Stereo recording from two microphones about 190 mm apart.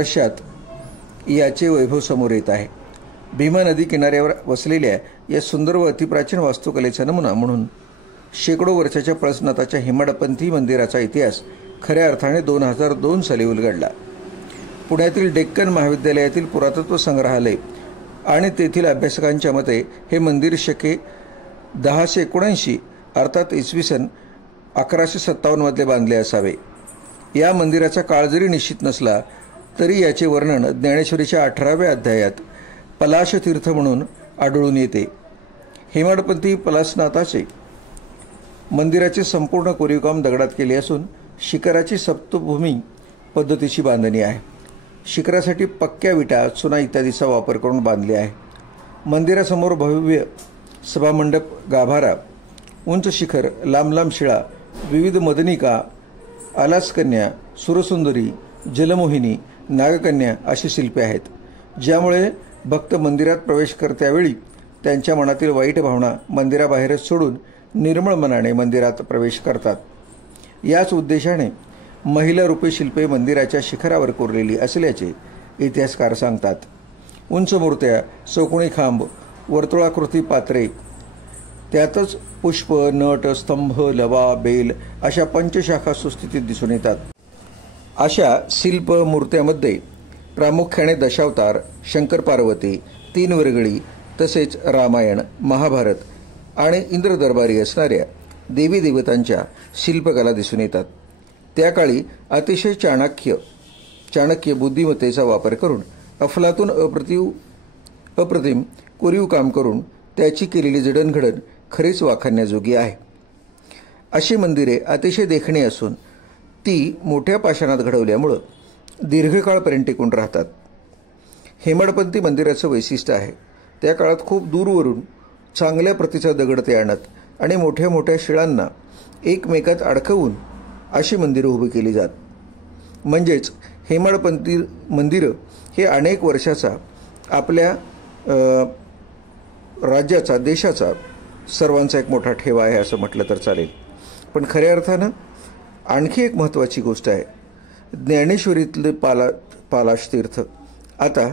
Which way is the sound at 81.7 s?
45° right (ahead or behind).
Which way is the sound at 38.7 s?
50° right (ahead or behind).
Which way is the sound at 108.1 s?
50° right (ahead or behind).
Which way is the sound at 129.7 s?
45° right (ahead or behind).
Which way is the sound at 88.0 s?
30° right (ahead or behind).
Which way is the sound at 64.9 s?
45° right (ahead or behind).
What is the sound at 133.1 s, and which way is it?
Speech, 50° right (ahead or behind).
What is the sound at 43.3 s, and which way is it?
Speech, 40° right (ahead or behind).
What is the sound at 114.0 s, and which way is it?
A man's voice, 50° right (ahead or behind).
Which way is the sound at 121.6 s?
50° right (ahead or behind).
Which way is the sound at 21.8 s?
55° right (ahead or behind).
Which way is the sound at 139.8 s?
50° right (ahead or behind).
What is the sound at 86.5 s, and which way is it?
Speech, 50° right (ahead or behind).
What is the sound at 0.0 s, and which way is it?
Speech, 50° right (ahead or behind).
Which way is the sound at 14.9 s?
50° right (ahead or behind).